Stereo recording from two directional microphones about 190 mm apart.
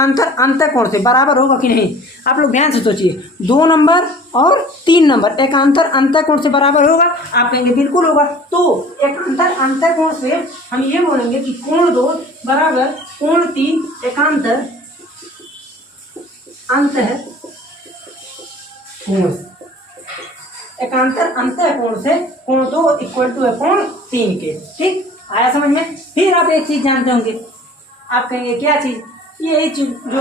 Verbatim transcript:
अंतर अंतर कोण से बराबर होगा कि नहीं, आप लोग ध्यान से सोचिए। दो नंबर और तीन नंबर एकांतर अंतर कोण से बराबर होगा, आप कहेंगे बिल्कुल होगा। तो एकांतर अंतर कोण से हम ये बोलेंगे कि कोण दो बराबर कोण तीन एकांतर अंतर कोण, एकांतर अंतर कोण से कोण दो इक्वल टू है कोण तीन के। ठीक, आया समझ में। फिर आप एक चीज जानते होंगे, आप कहेंगे क्या चीज, ये चीज जो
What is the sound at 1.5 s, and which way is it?
A man's voice, 50° left (ahead or behind).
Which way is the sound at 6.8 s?
55° left (ahead or behind).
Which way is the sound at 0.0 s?
15° left (ahead or behind).